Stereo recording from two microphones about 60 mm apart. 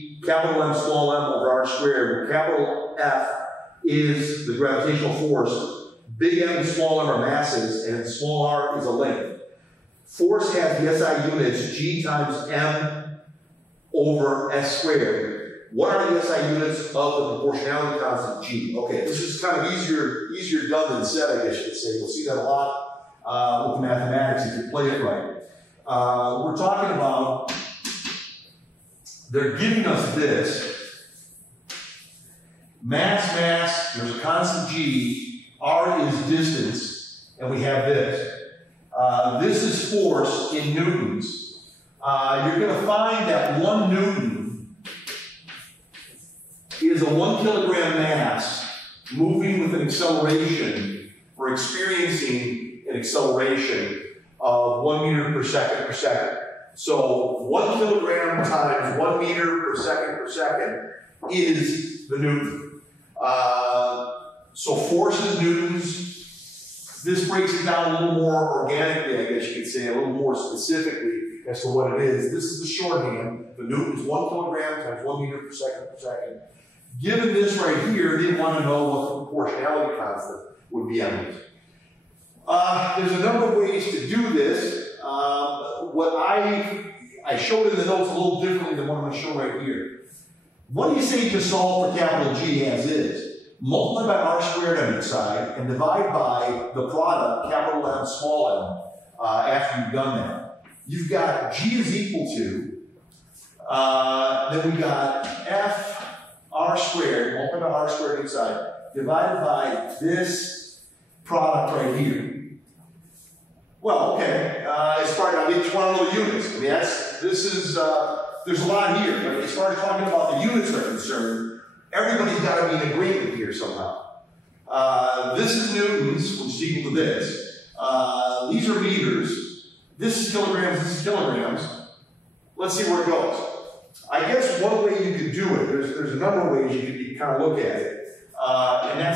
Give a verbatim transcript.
capital M, small m over r squared, where capital F is the gravitational force, big M and small m are masses, and small r is a length. Force has the S I units, G times M over S squared. What are the S I units of the proportionality constant, G? Okay, this is kind of easier, easier done than said, I guess you could say. You'll see that a lot uh, with mathematics if you play it right. Uh, we're talking about, they're giving us this. Mass, mass, there's a constant G, R is distance, and we have this. Uh, this is force in newtons. Uh, you're going to find that one newton is a one kilogram mass moving with an acceleration, or experiencing an acceleration of one meter per second per second. So one kilogram times one meter per second per second is the newton. Uh, so force is newtons. This breaks it down a little more organically, I guess you could say, a little more specifically as to what it is. This is the shorthand. The newton is one kilogram times one meter per second per second. Given this right here, they want to know what the proportionality constant would be on it. Uh, there's a number of ways to do this. Uh, what I, I showed in the notes a little differently than what I'm going to show right here. What do you say to solve for capital G as is? Multiply by r squared on each side and divide by the product, capital M, small m, uh, after you've done that. You've got G is equal to, uh, then we got F r squared, multiply by r squared inside, divided by this product right here. Well, okay, uh, as far as I just want to know the units. I mean, that's, this is, uh, there's a lot here, but as far as talking about the units are concerned, everybody's got to be in agreement here somehow. Uh, this is newtons, which is equal to this. Uh, these are meters. This is kilograms, this is kilograms. Let's see where it goes. I guess one way you could do it, there's, there's a number of ways you could kind of look at it, uh, and that's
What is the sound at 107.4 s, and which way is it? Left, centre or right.
Mantra, centre.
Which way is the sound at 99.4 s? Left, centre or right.
Centre.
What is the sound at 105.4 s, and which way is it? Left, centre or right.
Speech, centre.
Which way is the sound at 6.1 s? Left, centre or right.
Centre.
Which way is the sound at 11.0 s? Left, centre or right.
Centre.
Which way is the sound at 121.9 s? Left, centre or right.
Centre.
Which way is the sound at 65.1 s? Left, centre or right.
Centre.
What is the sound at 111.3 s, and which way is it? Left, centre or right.
A man's voice, centre.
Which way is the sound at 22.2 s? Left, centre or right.
Centre.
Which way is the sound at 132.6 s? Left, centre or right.
Centre.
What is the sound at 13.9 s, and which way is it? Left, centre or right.
A man's voice, centre.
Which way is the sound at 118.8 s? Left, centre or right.
Centre.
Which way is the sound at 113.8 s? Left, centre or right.
Centre.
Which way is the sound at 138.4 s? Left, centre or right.
Centre.